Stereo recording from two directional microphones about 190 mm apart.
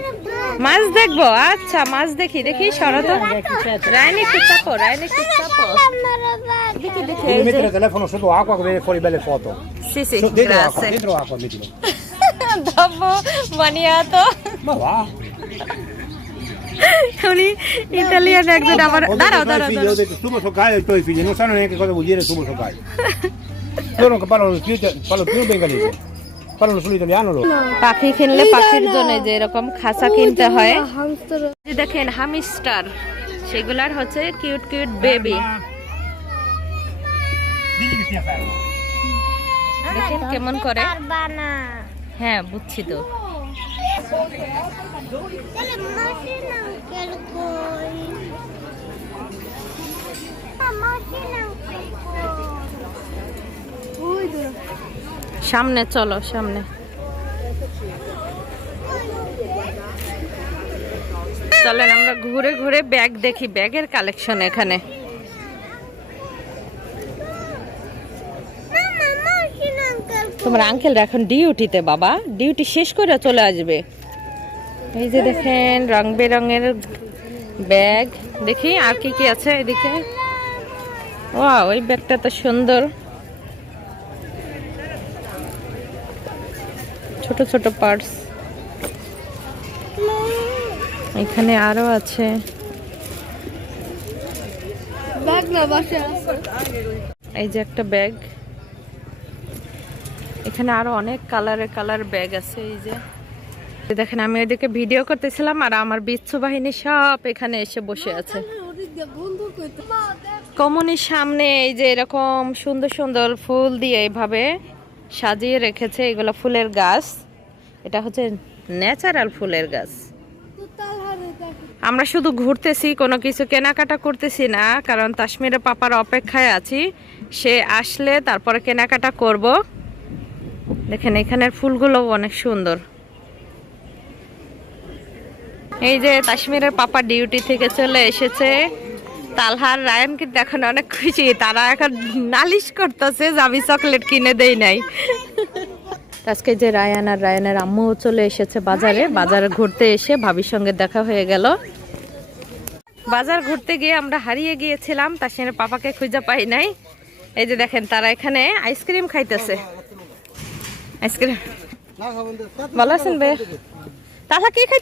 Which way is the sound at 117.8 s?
20° right (ahead or behind).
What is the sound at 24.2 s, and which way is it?
Speech, 25° left (ahead or behind).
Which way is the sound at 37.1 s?
60° right (ahead or behind).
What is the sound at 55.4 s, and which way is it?
A woman's voice, 15° right (ahead or behind).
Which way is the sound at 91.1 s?
20° right (ahead or behind).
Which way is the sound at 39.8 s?
5° right (ahead or behind).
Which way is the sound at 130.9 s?
10° right (ahead or behind).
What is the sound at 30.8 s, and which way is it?
Speech, 25° left (ahead or behind).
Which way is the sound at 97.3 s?
20° right (ahead or behind).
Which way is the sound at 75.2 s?
20° right (ahead or behind).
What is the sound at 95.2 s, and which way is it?
Speech, 40° right (ahead or behind).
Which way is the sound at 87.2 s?
20° right (ahead or behind).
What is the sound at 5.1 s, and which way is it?
A child's voice, 40° left (ahead or behind).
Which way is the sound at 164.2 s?
15° right (ahead or behind).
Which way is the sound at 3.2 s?
5° left (ahead or behind).